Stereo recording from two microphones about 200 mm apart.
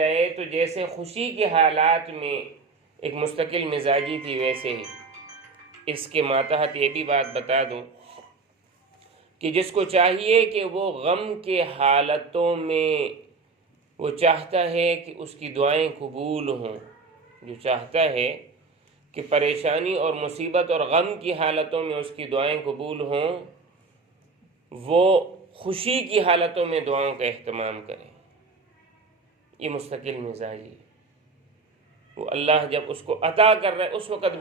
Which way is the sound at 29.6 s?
30° right (ahead or behind).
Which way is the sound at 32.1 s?
30° right (ahead or behind).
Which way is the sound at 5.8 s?
25° right (ahead or behind).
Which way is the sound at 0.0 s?
30° right (ahead or behind).